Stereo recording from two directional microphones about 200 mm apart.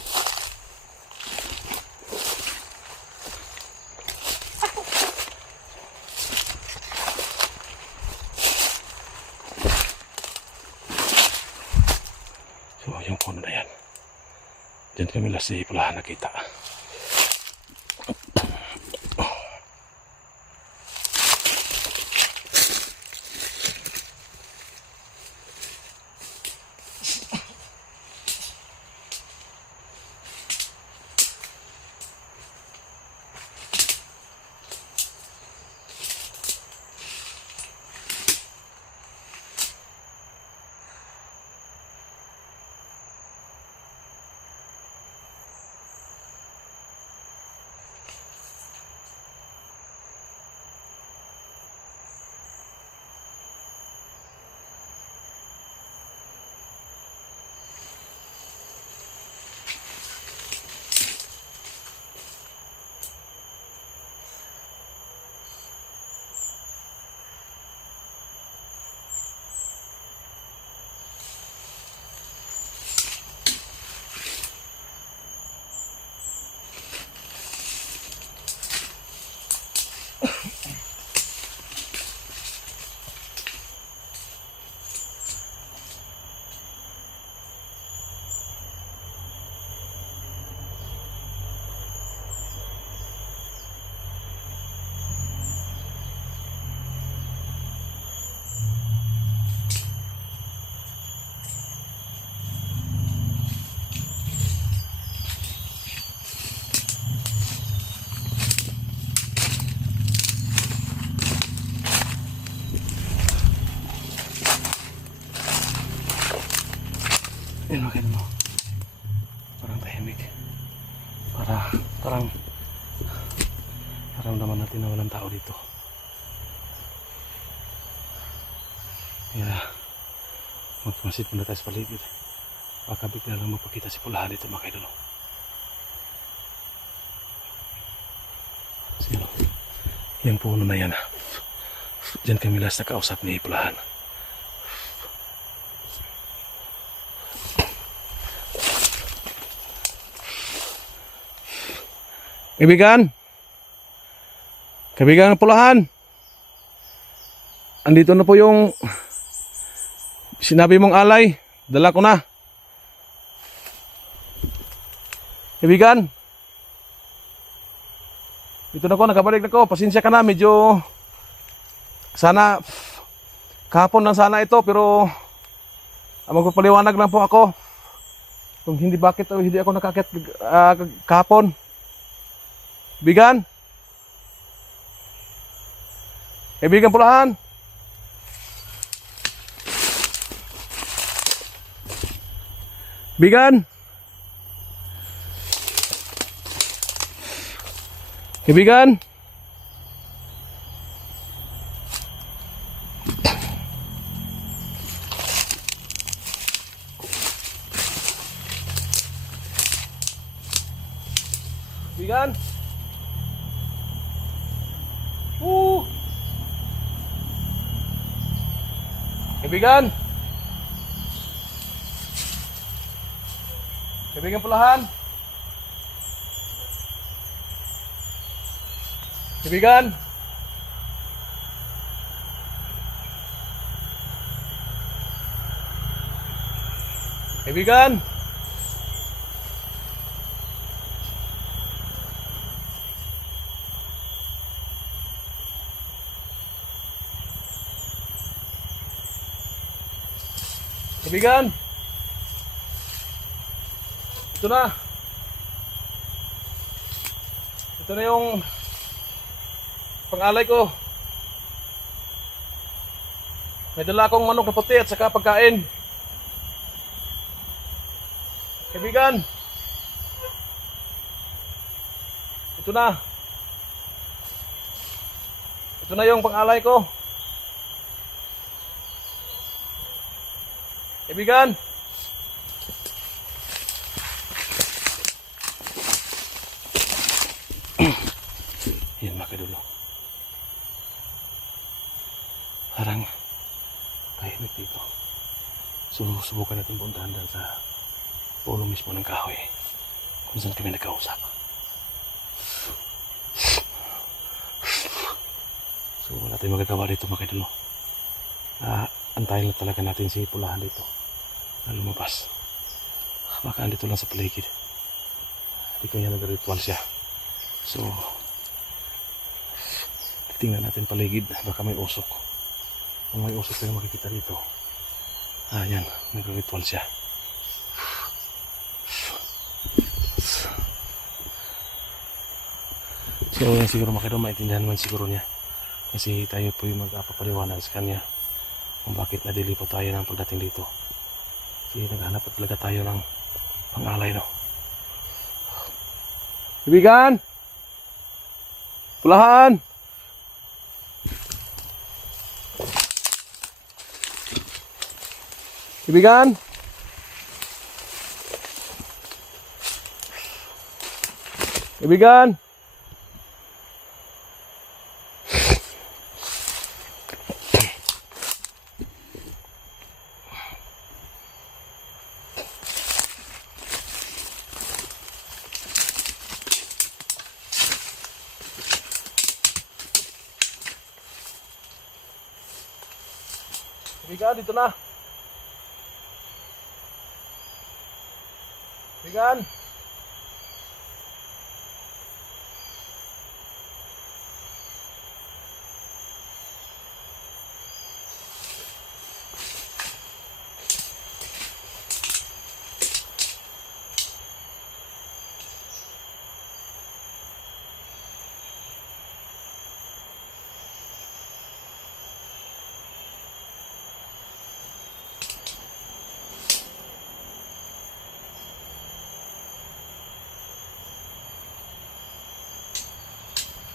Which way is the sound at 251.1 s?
Centre (ahead or behind).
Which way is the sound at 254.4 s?
Centre (ahead or behind).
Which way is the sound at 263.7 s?
Centre (ahead or behind).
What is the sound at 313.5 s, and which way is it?
Speech, centre (ahead or behind).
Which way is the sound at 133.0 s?
5° left (ahead or behind).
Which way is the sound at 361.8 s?
10° right (ahead or behind).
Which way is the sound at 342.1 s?
5° right (ahead or behind).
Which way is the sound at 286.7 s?
30° right (ahead or behind).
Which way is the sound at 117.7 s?
10° right (ahead or behind).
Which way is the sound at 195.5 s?
15° right (ahead or behind).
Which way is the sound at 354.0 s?
5° left (ahead or behind).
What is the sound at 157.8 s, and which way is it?
Speech, 10° right (ahead or behind).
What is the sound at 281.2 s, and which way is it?
A man's voice, centre (ahead or behind).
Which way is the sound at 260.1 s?
Centre (ahead or behind).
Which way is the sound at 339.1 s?
Centre (ahead or behind).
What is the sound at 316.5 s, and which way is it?
Speech, centre (ahead or behind).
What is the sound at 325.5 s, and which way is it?
Speech, 5° right (ahead or behind).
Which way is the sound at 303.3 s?
5° left (ahead or behind).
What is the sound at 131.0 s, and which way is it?
Speech, 5° left (ahead or behind).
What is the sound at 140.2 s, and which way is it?
Speech, 10° left (ahead or behind).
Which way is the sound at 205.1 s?
25° right (ahead or behind).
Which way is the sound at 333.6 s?
10° right (ahead or behind).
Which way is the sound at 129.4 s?
Centre (ahead or behind).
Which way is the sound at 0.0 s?
25° right (ahead or behind).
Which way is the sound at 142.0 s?
Centre (ahead or behind).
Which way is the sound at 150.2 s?
5° left (ahead or behind).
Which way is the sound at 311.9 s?
Centre (ahead or behind).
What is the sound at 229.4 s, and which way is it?
Speech, centre (ahead or behind).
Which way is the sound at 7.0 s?
20° right (ahead or behind).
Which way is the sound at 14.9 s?
5° left (ahead or behind).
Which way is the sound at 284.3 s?
10° right (ahead or behind).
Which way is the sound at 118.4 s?
10° left (ahead or behind).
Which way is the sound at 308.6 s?
Centre (ahead or behind).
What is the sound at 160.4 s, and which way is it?
Speech, 5° left (ahead or behind).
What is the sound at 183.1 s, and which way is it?
Speech, 5° right (ahead or behind).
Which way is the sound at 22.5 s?
55° right (ahead or behind).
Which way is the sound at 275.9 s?
Centre (ahead or behind).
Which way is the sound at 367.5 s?
10° left (ahead or behind).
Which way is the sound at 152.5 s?
Centre (ahead or behind).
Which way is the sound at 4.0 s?
20° right (ahead or behind).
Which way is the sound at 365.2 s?
5° left (ahead or behind).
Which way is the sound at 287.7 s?
30° left (ahead or behind).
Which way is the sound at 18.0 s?
10° left (ahead or behind).